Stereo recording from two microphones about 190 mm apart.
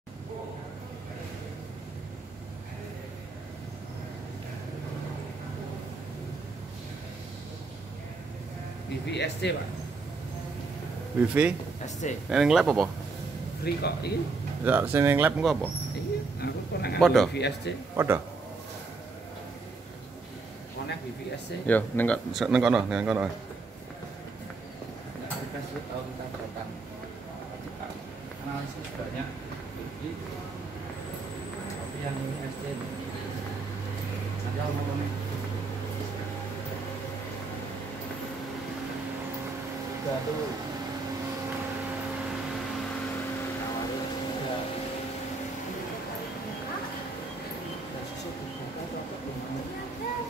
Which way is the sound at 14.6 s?
10° right (ahead or behind).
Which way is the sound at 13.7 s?
55° left (ahead or behind).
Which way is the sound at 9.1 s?
65° left (ahead or behind).